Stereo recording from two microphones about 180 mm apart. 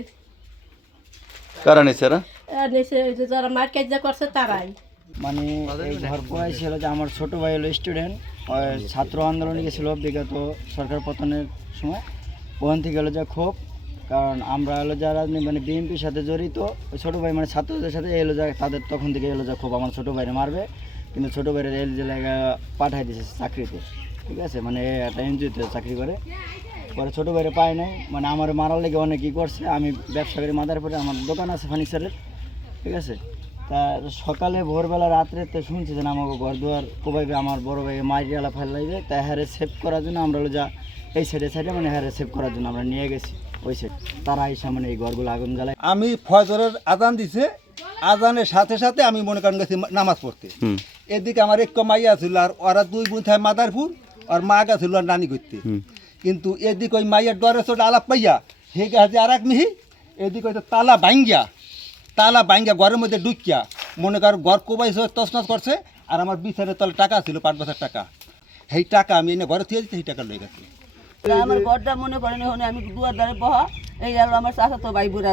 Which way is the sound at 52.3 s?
45° right (ahead or behind).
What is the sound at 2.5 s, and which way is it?
A woman's voice, 40° right (ahead or behind).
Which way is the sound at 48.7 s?
45° right (ahead or behind).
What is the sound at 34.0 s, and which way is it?
Speech, 15° right (ahead or behind).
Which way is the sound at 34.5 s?
Centre (ahead or behind).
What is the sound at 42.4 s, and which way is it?
Speech, 45° right (ahead or behind).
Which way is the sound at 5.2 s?
15° right (ahead or behind).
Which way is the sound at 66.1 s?
5° right (ahead or behind).